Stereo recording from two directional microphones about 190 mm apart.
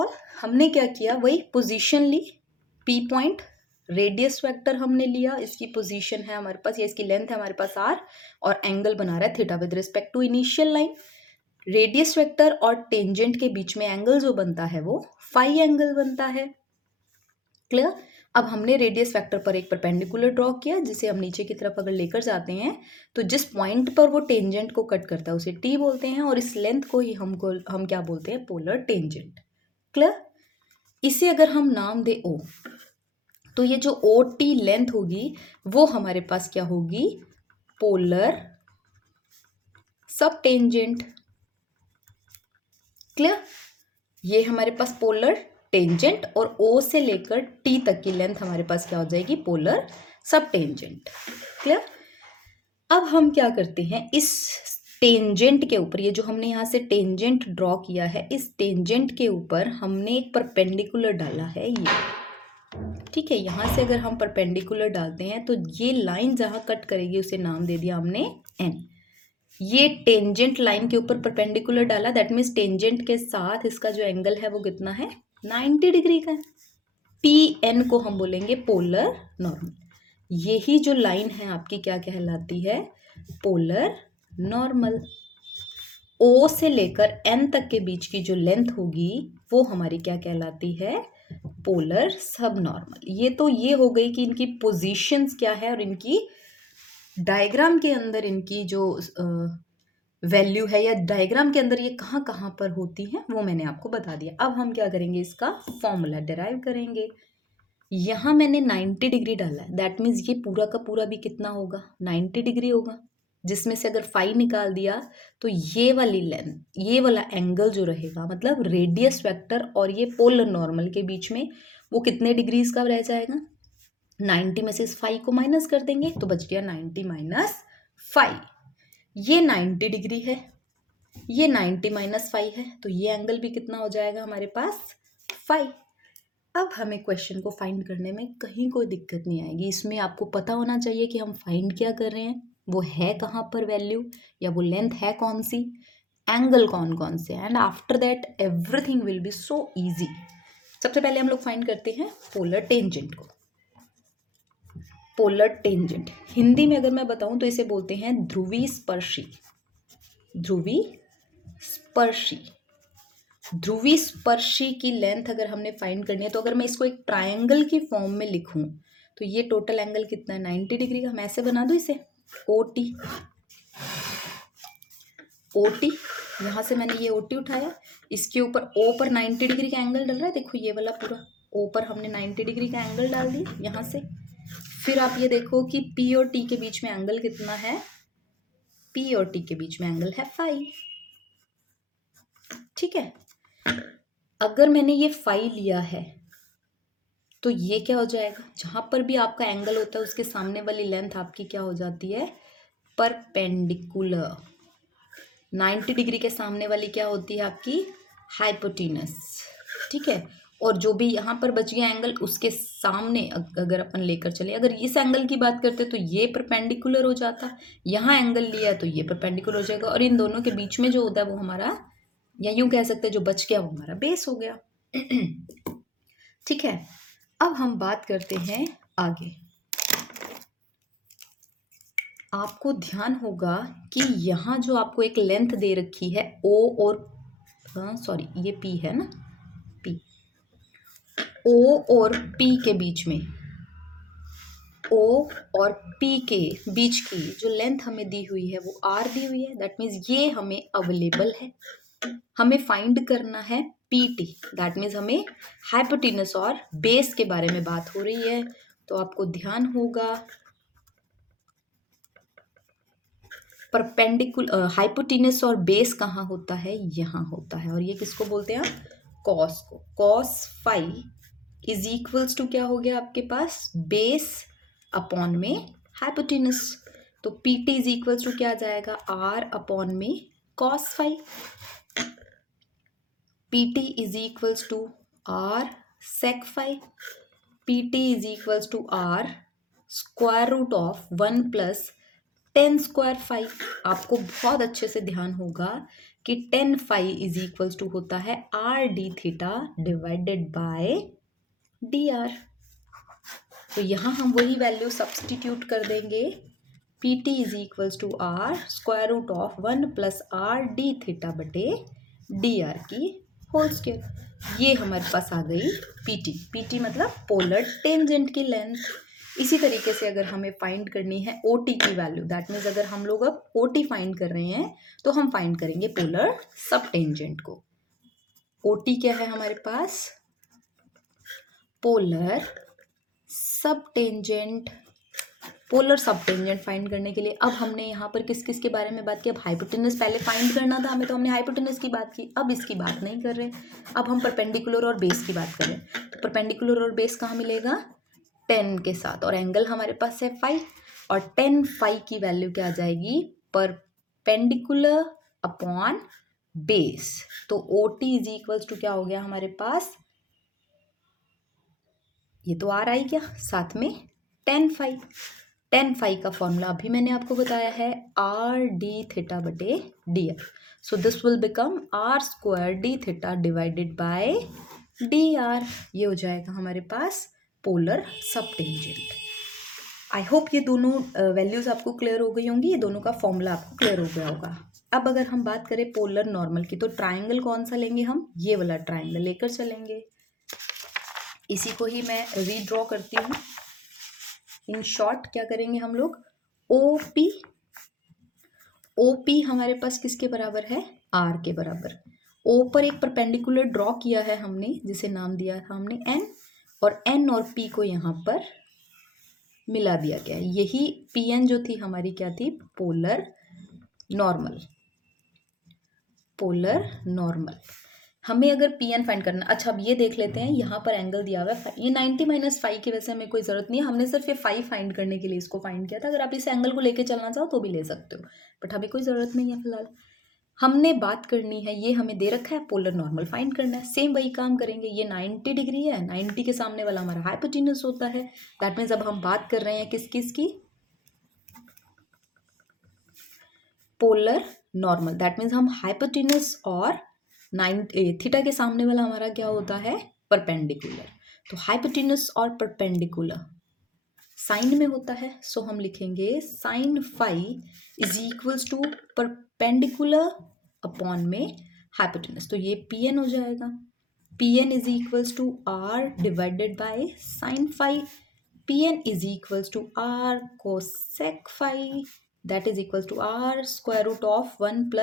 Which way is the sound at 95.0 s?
35° left (ahead or behind).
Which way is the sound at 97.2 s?
10° left (ahead or behind).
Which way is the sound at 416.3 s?
25° left (ahead or behind).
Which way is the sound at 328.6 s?
25° left (ahead or behind).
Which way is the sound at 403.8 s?
25° left (ahead or behind).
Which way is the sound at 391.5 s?
10° left (ahead or behind).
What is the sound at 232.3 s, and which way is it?
A woman's voice, 20° left (ahead or behind).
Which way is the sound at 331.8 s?
20° left (ahead or behind).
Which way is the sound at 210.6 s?
25° left (ahead or behind).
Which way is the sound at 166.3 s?
20° left (ahead or behind).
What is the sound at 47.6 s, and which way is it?
A woman's voice, 25° left (ahead or behind).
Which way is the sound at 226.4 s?
15° left (ahead or behind).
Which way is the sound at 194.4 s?
25° left (ahead or behind).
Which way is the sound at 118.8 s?
30° left (ahead or behind).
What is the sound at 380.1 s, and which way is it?
Speech, 15° left (ahead or behind).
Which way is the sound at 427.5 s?
25° left (ahead or behind).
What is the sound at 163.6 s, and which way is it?
A woman's voice, 30° left (ahead or behind).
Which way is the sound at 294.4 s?
25° left (ahead or behind).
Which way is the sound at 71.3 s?
30° left (ahead or behind).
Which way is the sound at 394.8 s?
10° left (ahead or behind).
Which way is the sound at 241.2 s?
30° left (ahead or behind).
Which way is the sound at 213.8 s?
25° left (ahead or behind).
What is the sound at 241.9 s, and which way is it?
Speech, 25° left (ahead or behind).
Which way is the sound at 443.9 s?
25° left (ahead or behind).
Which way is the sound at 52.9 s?
30° left (ahead or behind).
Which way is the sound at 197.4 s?
25° left (ahead or behind).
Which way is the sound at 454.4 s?
20° left (ahead or behind).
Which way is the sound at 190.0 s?
20° left (ahead or behind).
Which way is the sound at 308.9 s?
30° left (ahead or behind).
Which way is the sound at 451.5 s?
25° left (ahead or behind).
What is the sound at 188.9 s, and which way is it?
A woman's voice, 25° left (ahead or behind).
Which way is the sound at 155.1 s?
30° left (ahead or behind).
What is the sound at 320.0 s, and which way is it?
Speech, 15° left (ahead or behind).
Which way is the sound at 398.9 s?
25° left (ahead or behind).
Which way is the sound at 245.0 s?
30° left (ahead or behind).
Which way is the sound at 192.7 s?
20° left (ahead or behind).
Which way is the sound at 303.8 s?
30° left (ahead or behind).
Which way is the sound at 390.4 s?
15° right (ahead or behind).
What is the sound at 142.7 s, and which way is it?
A woman's voice, 20° left (ahead or behind).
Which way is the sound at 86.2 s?
30° left (ahead or behind).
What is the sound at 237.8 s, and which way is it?
Speech, 30° left (ahead or behind).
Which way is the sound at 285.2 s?
25° left (ahead or behind).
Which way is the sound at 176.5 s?
20° left (ahead or behind).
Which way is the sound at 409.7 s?
25° left (ahead or behind).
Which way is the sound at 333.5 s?
20° left (ahead or behind).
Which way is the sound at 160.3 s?
30° left (ahead or behind).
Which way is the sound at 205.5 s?
30° left (ahead or behind).